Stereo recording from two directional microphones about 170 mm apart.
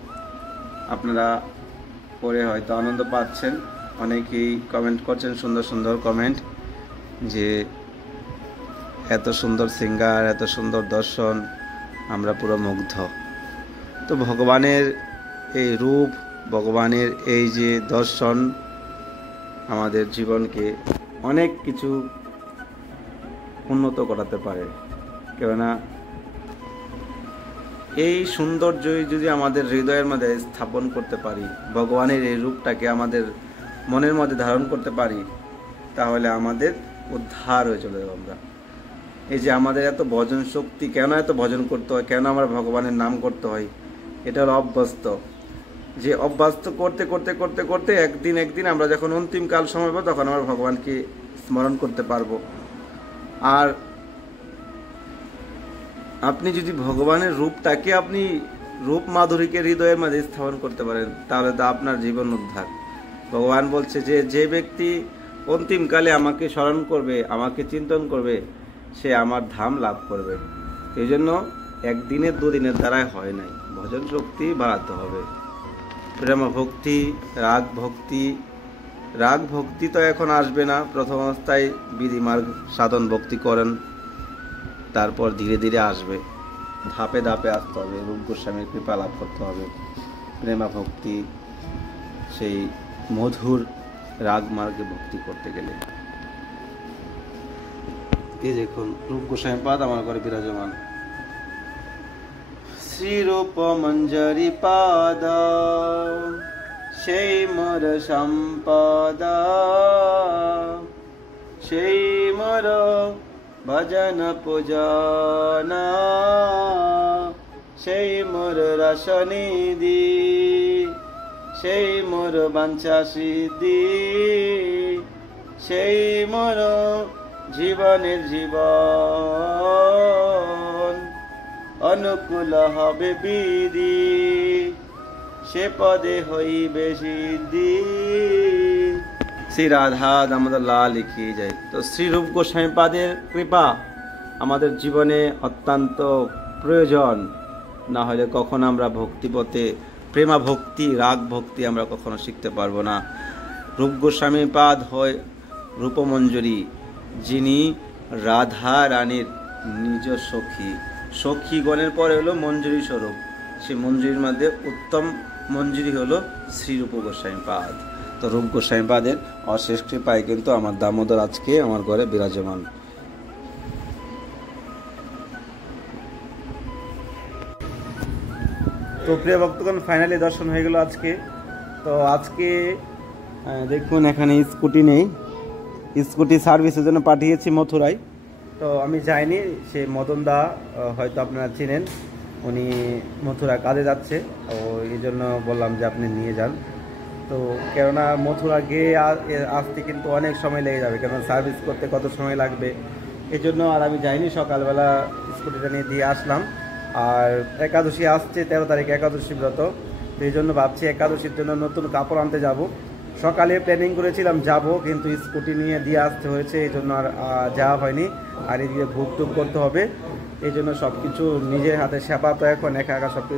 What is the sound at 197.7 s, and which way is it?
Speech, 15° right (ahead or behind).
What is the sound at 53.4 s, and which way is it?
A man's voice, 10° right (ahead or behind).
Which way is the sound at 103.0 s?
10° right (ahead or behind).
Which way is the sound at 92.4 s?
15° right (ahead or behind).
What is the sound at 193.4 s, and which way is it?
Speech, 10° right (ahead or behind).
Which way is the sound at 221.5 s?
20° right (ahead or behind).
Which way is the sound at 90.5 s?
15° right (ahead or behind).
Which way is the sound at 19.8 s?
10° right (ahead or behind).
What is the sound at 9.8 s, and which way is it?
Speech, 20° right (ahead or behind).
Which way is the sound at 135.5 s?
10° right (ahead or behind).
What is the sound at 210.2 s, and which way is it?
A man's voice, 10° right (ahead or behind).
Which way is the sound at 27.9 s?
5° right (ahead or behind).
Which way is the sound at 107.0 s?
10° right (ahead or behind).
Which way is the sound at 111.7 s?
10° right (ahead or behind).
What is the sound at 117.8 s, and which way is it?
Music, 10° right (ahead or behind).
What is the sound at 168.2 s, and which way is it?
Speech, 20° right (ahead or behind).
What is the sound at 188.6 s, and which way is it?
Speech, 15° right (ahead or behind).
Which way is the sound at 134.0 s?
10° right (ahead or behind).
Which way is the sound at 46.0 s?
15° right (ahead or behind).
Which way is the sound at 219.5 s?
15° right (ahead or behind).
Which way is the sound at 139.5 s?
5° right (ahead or behind).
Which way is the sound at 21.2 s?
5° left (ahead or behind).